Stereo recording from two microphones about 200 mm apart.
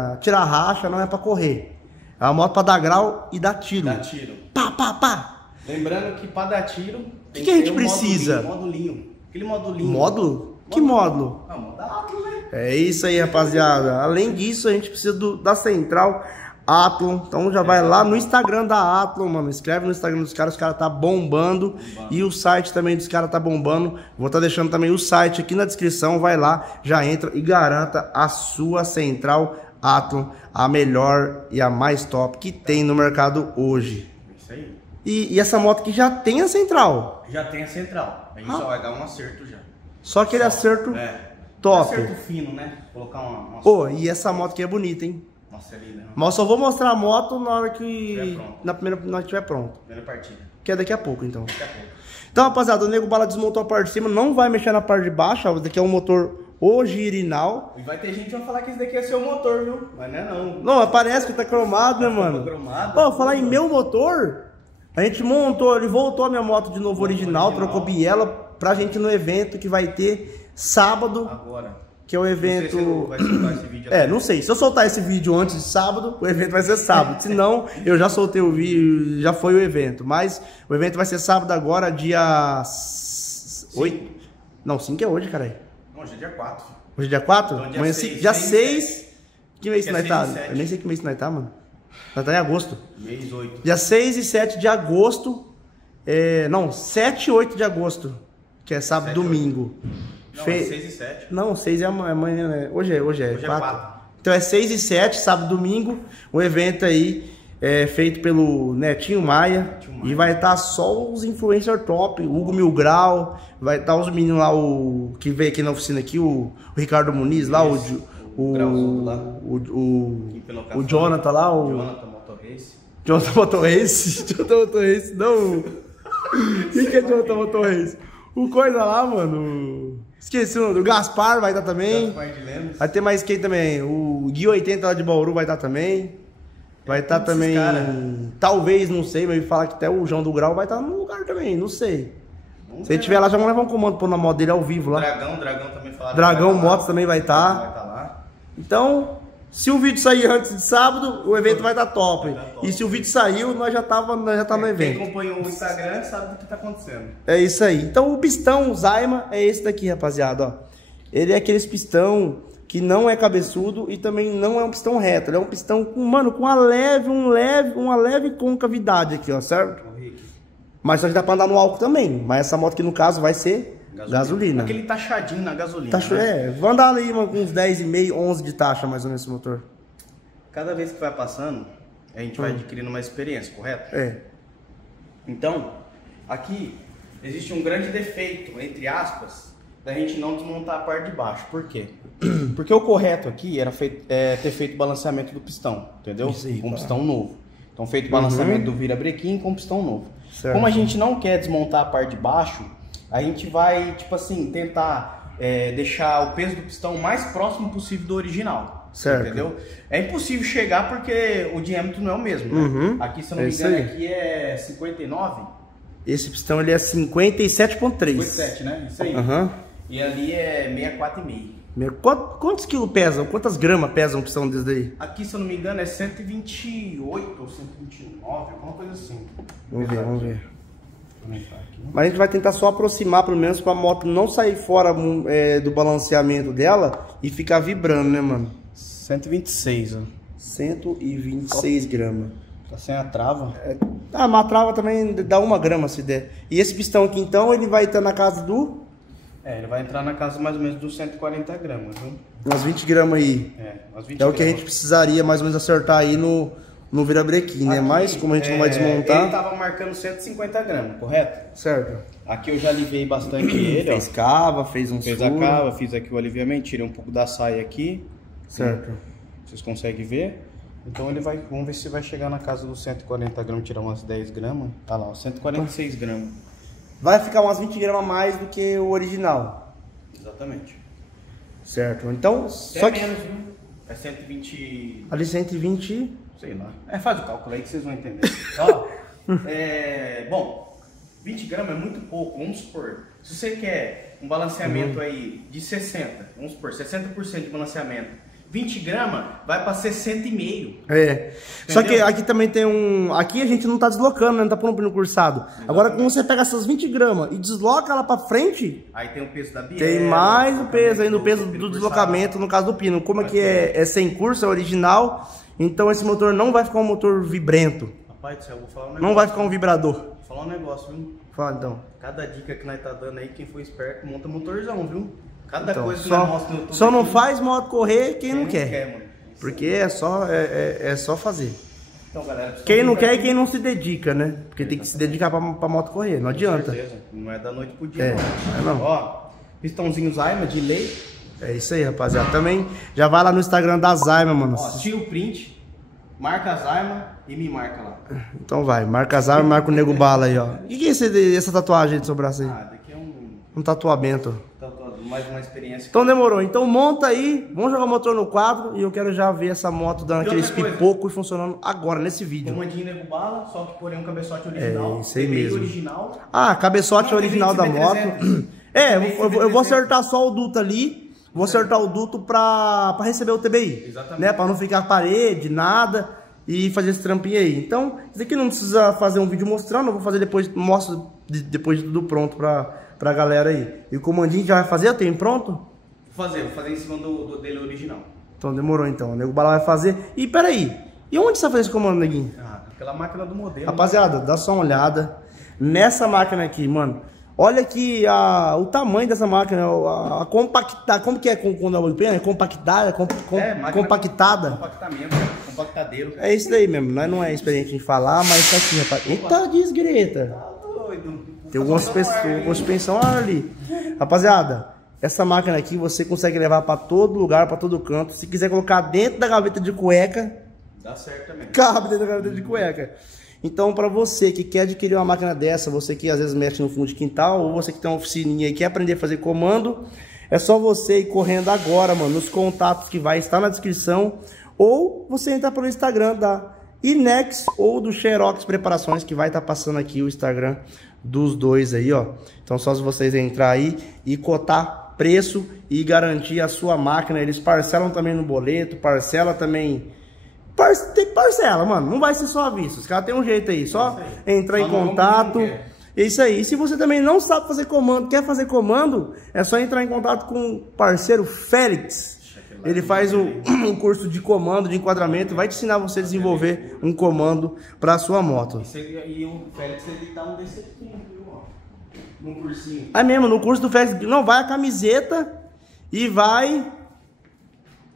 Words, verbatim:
Tirar racha não é pra correr. É uma moto pra dar grau e dar tiro. Dar tiro. Pá, pá, pá. Lembrando que pra dar tiro... O que, que a gente precisa? Modulinho. Aquele modulinho. Módulo? Que módulo? Ah, módulo, né? É isso aí, rapaziada. Além disso, a gente precisa do, da central Athlon. Então já vai lá no Instagram da Athlon, mano. Escreve no Instagram dos caras, os caras tá bombando. bombando. E o site também dos caras tá bombando. Vou estar tá deixando também o site aqui na descrição. Vai lá, já entra e garanta a sua central Athlon, a melhor e a mais top que tem no mercado hoje. Isso aí. E, e essa moto aqui já tem a central? Já tem a central. A gente ah. só vai dar um acerto já. Só aquele só. acerto é. top. Um acerto fino, né? Colocar uma... uma... Oh, e essa moto aqui é bonita, hein? Nossa, é linda. Mas eu só vou mostrar a moto na hora que... Na primeira, na hora que estiver pronto. Primeira partida. Que é daqui a pouco, então. Daqui a pouco. Então, rapaziada, o Nego Bala desmontou a parte de cima. Não vai mexer na parte de baixo. Ó, daqui é um motor original. E vai ter gente que vai falar que esse daqui é seu motor, viu? Mas não é não. Não, parece que tá cromado, né, mano? Tá cromado. Ó, falar em meu motor... A gente montou, ele voltou a minha moto de novo original, original, trocou biela pra gente no evento que vai ter sábado. Agora. Que é o evento... Não sei se vai soltar esse vídeo. É, não sei. Se eu soltar esse vídeo antes de sábado, o evento vai ser sábado. Se não, eu já soltei o vídeo, já foi o evento. Mas o evento vai ser sábado agora, dia... oito? Não, cinco é hoje, caralho. Não, hoje é dia quatro. Hoje é dia quatro? Então, dia Amanhã seis. Dia seis. Que mês que nós tá? Eu nem sei que mês que nós tá, mano. Nós tá em agosto. Mês oito. Dia seis e sete de agosto. É, não, sete e oito de agosto. Que é sábado e domingo. Não, Fe... é seis e sete. Não, seis é amanhã. Né? Hoje é, hoje é, hoje quatro. é quatro. Então é seis e sete, sábado e domingo. Um evento aí é, feito pelo Netinho Maia. Netinho Maia. E vai estar tá só os influencers top. Hugo Mil Grau. Vai estar tá os meninos lá, o que veio aqui na oficina aqui. O, o Ricardo Muniz lá, o, o, o, lá. o, o, o Jonathan lá. O Jonathan Motorrace. Jonathan Motorrace? Jonathan Motorrace, não. Quem que é Jonathan Motorrace? O coisa lá, mano. Esqueci o nome. O Gaspar vai estar também. Gaspar de Lemos. Vai ter mais quem também? O Gui oitenta lá de Bauru vai estar também. Vai estar também. Talvez, não sei, mas falar que até o João do Grau vai estar no lugar também, não sei. Vamos Se ele estiver lá, já vamos levar um comando pôr na moto dele ao vivo lá. Dragão, Dragão também falaram. Dragão Motos também vai estar. Vai estar lá. Então, se o vídeo sair antes de sábado, o evento vai estar top. Vai estar top. E se o vídeo saiu, nós já tava, nós já tá no evento. Quem acompanhou o Instagram sabe do que tá acontecendo. É isso aí. Então o pistão Zaima é esse daqui, rapaziada, ó. Ele é aqueles pistão que não é cabeçudo e também não é um pistão reto. Ele é um pistão com, mano, com uma leve, um leve, uma leve concavidade aqui, ó, certo? Mas só que dá pra andar no álcool também. Mas essa moto aqui, no caso, vai ser gasolina. gasolina. Aquele taxadinho na gasolina. Taxa, né? É, vou andar ali mano, com uns dez e meio, onze de taxa mais ou menos esse motor. Cada vez que vai passando, a gente hum. vai adquirindo uma experiência, correto? É. Então, aqui existe um grande defeito, entre aspas, da gente não desmontar a parte de baixo. Por quê? Porque o correto aqui era feito, é, ter feito o balanceamento do pistão, entendeu? Isso aí, com um pistão novo. Então, feito o balanceamento uhum. do virabrequim com pistão novo. Certo. Como a gente não quer desmontar a parte de baixo, a gente vai, tipo assim, tentar é, deixar o peso do pistão mais próximo possível do original. Certo. Entendeu? É impossível chegar porque o diâmetro não é o mesmo, né? Uhum. Aqui, se eu não é me engano, aqui é cinquenta e nove. Esse pistão ele é cinquenta e sete ponto três. cinquenta e sete, né? Isso aí. Uhum. E ali é sessenta e quatro vírgula cinco. Quantos quilos pesam? Quantas gramas pesam um pistão desse daí? Aqui, se eu não me engano, é cento e vinte e oito ou cento e vinte e nove, alguma coisa assim. Vamos ver, vamos ver. Mas a gente vai tentar só aproximar, pelo menos, para a moto não sair fora é, do balanceamento dela e ficar vibrando, né, mano? cento e vinte e seis, ó. cento e vinte e seis gramas. Tá sem a trava? É, ah, mas a trava também dá uma grama se der. E esse pistão aqui, então, ele vai estar na casa do... É, ele vai entrar na casa mais ou menos dos cento e quarenta gramas, viu? Umas vinte gramas aí. É, umas vinte gramas. É o que a gente precisaria mais ou menos acertar aí no, no virabrequim, né? Mas como a gente é, não vai desmontar... Ele tava marcando cento e cinquenta gramas, correto? Certo. Aqui eu já aliviei bastante ele, Fez ó. cava, fez um Fez furo. a cava, fiz aqui o aliviamento, tirei um pouco da saia aqui. Certo. Né? Vocês conseguem ver? Então ele vai, vamos ver se vai chegar na casa dos cento e quarenta gramas, tirar umas dez gramas. Tá lá, cento e quarenta e seis gramas. Vai ficar umas vinte gramas a mais do que o original. Exatamente. Certo, então... É só que... menos, viu? É cento e vinte... Ali cento e vinte... Sei lá. É, faz o cálculo aí que vocês vão entender. Ó, é... Bom, vinte gramas é muito pouco, vamos supor. Se você quer um balanceamento uhum. aí de sessenta, vamos supor, sessenta por cento de balanceamento. vinte gramas vai para sessenta e meio. É. Entendeu? Só que aqui também tem um... Aqui a gente não tá deslocando, né? Não tá pondo o pneu cursado. Exatamente. Agora, quando você pega essas vinte gramas e desloca ela para frente... Aí tem o peso da biela. Tem mais o peso ainda, o peso do, do deslocamento, no caso do pino. Como aqui é, é sem curso, é original, então esse motor não vai ficar um motor vibrento. Rapaz do céu, eu vou falar um negócio. Não vai ficar um vibrador. Vou falar um negócio, viu? Fala então. Cada dica que nós tá dando aí, quem for esperto, monta motorzão, viu? Cada então, coisa que só, mostra no YouTube. Só não aqui, faz moto correr quem, quem não quer. quer mano. Porque é só, é, é, é só fazer. Então, galera, quem não quer e quem não se dedica, né? Porque Exatamente. tem que se dedicar pra, pra moto correr, não adianta. Com certeza. Não é da noite pro dia, é, não. É não. Ó, pistãozinho Zaima de lei. É isso aí, rapaziada. Também já vai lá no Instagram da Zaima, mano. Ó, tira o print, marca a Zaima e me marca lá. Então vai, marca a Zaima e marca o Nego Bala aí, ó. O que, que é esse, essa tatuagem de seu braço aí? Ah, daqui é um... Um tatuamento. Mais uma experiência. Então demorou. Então monta aí, vamos jogar o motor no quadro e eu quero já ver essa moto dando aqueles pipocos e funcionando agora nesse vídeo. Comandinho Nego Bala, só que porém um cabeçote original. É, isso aí mesmo. Original. Ah, cabeçote não, original da moto. É, eu, eu, eu vou acertar só o duto ali, vou acertar o duto pra, pra receber o T B I. Exatamente. Né, pra não ficar parede, nada e fazer esse trampinho aí. Então, isso aqui não precisa fazer um vídeo mostrando, eu vou fazer depois, mostro depois de tudo pronto pra... pra galera aí. E o comandinho já vai fazer? Tem pronto? Vou fazer, vou fazer em cima do, do dele original. Então demorou então, o Nego Bala vai fazer. E peraí, e onde você vai fazer esse comando, Neguinho? Ah, aquela máquina do modelo. Rapaziada, né? Dá só uma olhada nessa máquina aqui, mano. Olha aqui a, o tamanho dessa máquina, a, a compactada, como que é quando é o é compactada, com, com, é, compactada. Compactamento, compactadeiro. É isso daí mesmo, nós não é experiente em falar, mas tá aqui, rapaz. Eita, desgreta. Tá doido. Tem algumas pessoas com suspensão ali. Rapaziada, essa máquina aqui você consegue levar para todo lugar, para todo canto. Se quiser colocar dentro da gaveta de cueca, dá certo também. Cabe dentro da gaveta de cueca. Então, para você que quer adquirir uma máquina dessa, você que às vezes mexe no fundo de quintal, ou você que tem uma oficininha e quer aprender a fazer comando, é só você ir correndo agora, mano, nos contatos que vai estar na descrição, ou você entra pelo Instagram da Inex ou do Xerox Preparações, que vai estar passando aqui o Instagram dos dois aí, ó. Então só se vocês entrar aí e cotar preço e garantir a sua máquina. Eles parcelam também no boleto, parcela também... Par... Tem parcela, mano. Não vai ser só à vista. Os caras tem um jeito aí. Só aí. entrar só em contato. É isso aí. E se você também não sabe fazer comando, quer fazer comando, é só entrar em contato com o parceiro Félix. Ele faz o, um curso de comando, de enquadramento, vai te ensinar você a desenvolver um comando para a sua moto. E o Félix, ele dá um desse aqui, viu? No cursinho. É mesmo, no curso do Félix, não, vai a camiseta e vai...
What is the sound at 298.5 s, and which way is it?
A man's voice, 5° left (ahead or behind).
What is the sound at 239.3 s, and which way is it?
Speech, 35° left (ahead or behind).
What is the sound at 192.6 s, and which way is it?
Speech, 25° left (ahead or behind).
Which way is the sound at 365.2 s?
10° right (ahead or behind).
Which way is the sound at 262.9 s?
25° left (ahead or behind).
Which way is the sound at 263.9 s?
10° left (ahead or behind).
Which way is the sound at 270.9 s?
10° left (ahead or behind).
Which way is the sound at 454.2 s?
10° left (ahead or behind).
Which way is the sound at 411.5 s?
15° left (ahead or behind).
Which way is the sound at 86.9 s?
Centre (ahead or behind).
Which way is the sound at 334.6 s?
10° left (ahead or behind).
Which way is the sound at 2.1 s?
5° left (ahead or behind).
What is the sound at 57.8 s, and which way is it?
Speech, 20° left (ahead or behind).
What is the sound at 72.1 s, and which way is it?
A man's voice, 15° left (ahead or behind).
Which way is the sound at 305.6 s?
20° right (ahead or behind).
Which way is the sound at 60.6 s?
Centre (ahead or behind).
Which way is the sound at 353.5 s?
Centre (ahead or behind).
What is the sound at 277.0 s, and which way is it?
A man's voice, 15° right (ahead or behind).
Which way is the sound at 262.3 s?
45° left (ahead or behind).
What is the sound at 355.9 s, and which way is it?
A man's voice, 5° right (ahead or behind).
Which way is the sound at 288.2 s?
Centre (ahead or behind).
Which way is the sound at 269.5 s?
50° left (ahead or behind).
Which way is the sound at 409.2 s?
20° left (ahead or behind).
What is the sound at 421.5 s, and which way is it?
Speech, 15° left (ahead or behind).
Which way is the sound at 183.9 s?
15° left (ahead or behind).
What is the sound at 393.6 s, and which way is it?
A man's voice, 25° left (ahead or behind).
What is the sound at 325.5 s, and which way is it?
A man's voice, 5° right (ahead or behind).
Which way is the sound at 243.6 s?
10° right (ahead or behind).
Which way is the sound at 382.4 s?
10° right (ahead or behind).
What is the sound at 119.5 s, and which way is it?
A man's voice, centre (ahead or behind).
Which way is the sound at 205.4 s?
15° left (ahead or behind).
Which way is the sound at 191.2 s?
15° left (ahead or behind).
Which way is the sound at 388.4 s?
10° right (ahead or behind).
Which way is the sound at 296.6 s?
5° left (ahead or behind).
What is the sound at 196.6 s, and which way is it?
Speech, 25° left (ahead or behind).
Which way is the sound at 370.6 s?
25° left (ahead or behind).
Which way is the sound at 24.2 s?
Centre (ahead or behind).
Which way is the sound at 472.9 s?
10° left (ahead or behind).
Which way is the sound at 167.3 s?
10° left (ahead or behind).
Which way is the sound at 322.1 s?
5° left (ahead or behind).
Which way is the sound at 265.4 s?
45° left (ahead or behind).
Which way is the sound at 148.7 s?
10° left (ahead or behind).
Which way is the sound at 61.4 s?
10° left (ahead or behind).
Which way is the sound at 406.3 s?
Centre (ahead or behind).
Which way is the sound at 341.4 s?
5° left (ahead or behind).